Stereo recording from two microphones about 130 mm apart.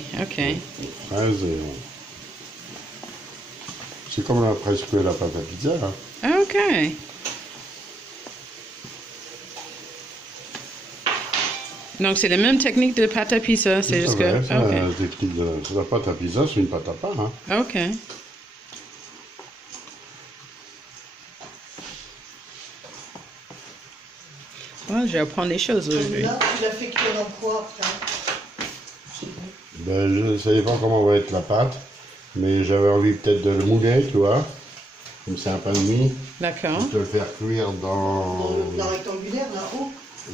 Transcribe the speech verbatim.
Ok. Vas-y. C'est comme on a presque la pâte à pizza. Hein. Ok. Donc c'est la même technique de pâte à pizza, c'est juste que... C'est okay. la technique de la pâte à pizza, c'est une pâte à pain. Hein. Ok. Ouais, je vais apprendre des choses aujourd'hui. Là, tu l'as fait cuire en quoi après? Ben, je ne savais pas comment va être la pâte, mais j'avais envie peut-être de le mouler, tu vois. Comme c'est un pain de mie. D'accord. De le faire cuire dans... Dans le plat rectangulaire, là-haut.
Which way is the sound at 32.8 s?
35° right (ahead or behind).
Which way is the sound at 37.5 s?
Centre (ahead or behind).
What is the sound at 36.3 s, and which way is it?
Speech, 20° right (ahead or behind).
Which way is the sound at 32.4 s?
50° right (ahead or behind).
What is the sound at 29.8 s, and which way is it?
Speech, 35° right (ahead or behind).